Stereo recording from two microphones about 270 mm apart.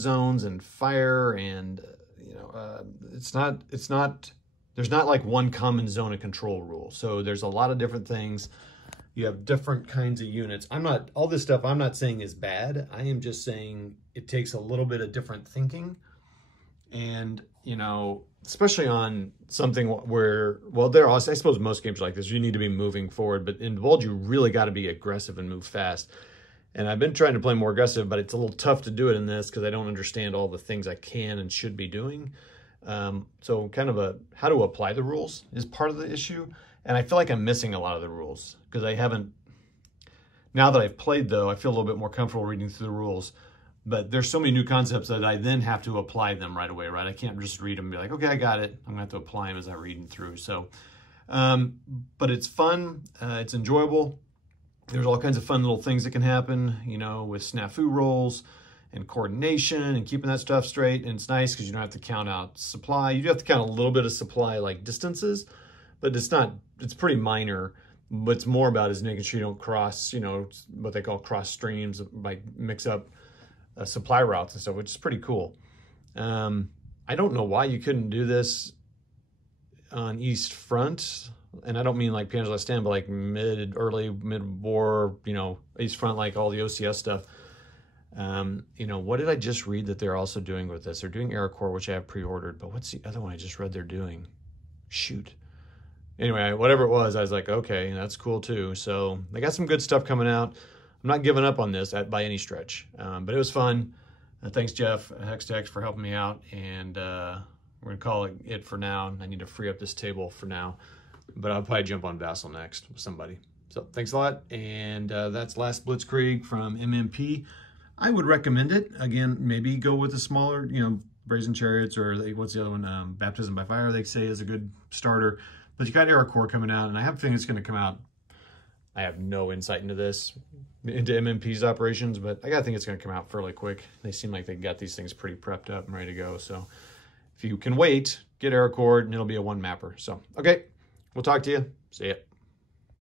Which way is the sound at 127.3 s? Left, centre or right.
Centre.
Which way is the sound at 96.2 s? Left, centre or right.
Centre.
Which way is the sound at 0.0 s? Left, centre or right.
Centre.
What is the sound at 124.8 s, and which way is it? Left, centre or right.
Speech, centre.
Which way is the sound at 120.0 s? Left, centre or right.
Centre.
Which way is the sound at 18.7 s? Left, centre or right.
Centre.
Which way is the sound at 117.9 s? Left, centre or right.
Right.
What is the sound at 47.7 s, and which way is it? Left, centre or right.
Speech, centre.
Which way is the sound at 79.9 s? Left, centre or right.
Centre.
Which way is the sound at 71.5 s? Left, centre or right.
Centre.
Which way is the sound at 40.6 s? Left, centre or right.
Centre.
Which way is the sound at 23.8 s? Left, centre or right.
Centre.